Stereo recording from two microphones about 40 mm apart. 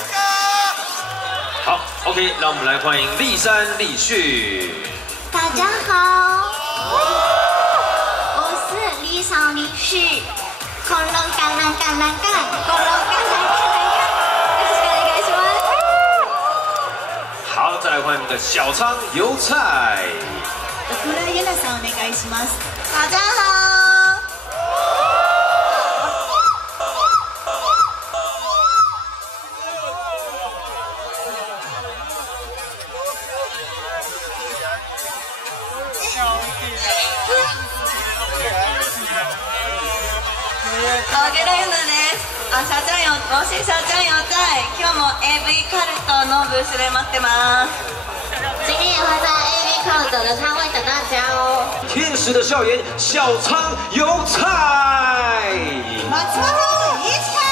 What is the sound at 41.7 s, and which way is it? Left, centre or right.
Music, left.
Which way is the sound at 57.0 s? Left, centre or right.
Centre.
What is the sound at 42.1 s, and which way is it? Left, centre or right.
A woman's voice, centre.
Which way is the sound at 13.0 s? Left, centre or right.
Centre.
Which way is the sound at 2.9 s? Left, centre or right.
Centre.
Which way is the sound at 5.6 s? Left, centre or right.
Centre.